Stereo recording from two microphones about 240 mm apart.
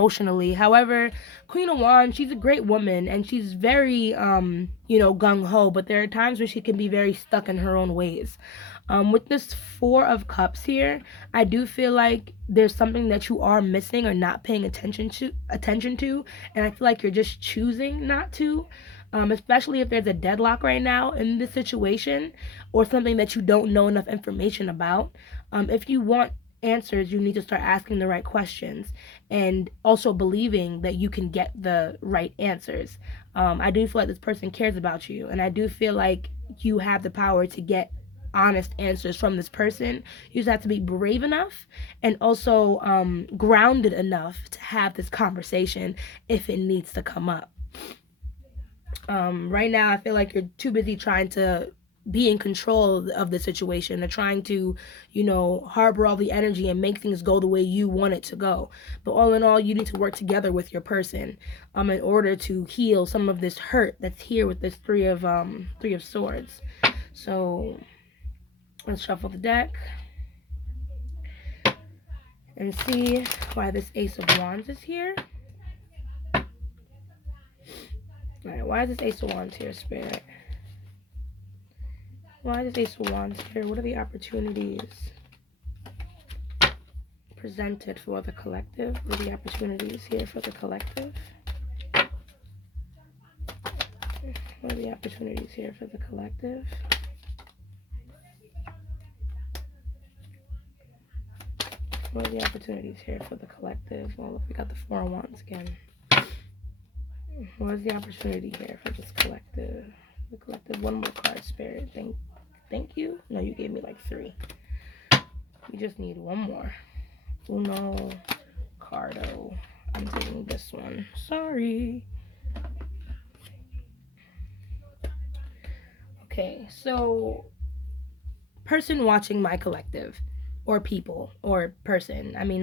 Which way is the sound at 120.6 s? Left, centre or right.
Left.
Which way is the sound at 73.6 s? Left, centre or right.
Left.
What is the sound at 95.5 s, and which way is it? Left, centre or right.
Speech, left.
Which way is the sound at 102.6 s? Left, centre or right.
Left.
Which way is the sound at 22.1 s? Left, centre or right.
Left.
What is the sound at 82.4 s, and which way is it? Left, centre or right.
Speech, left.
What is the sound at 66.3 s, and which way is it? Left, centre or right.
Music, left.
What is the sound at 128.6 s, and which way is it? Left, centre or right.
Speech, left.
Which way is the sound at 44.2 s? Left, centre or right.
Left.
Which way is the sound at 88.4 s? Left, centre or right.
Left.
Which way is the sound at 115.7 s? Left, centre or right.
Left.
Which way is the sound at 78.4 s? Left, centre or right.
Left.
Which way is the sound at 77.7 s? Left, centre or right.
Left.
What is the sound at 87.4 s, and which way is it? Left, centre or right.
Speech, left.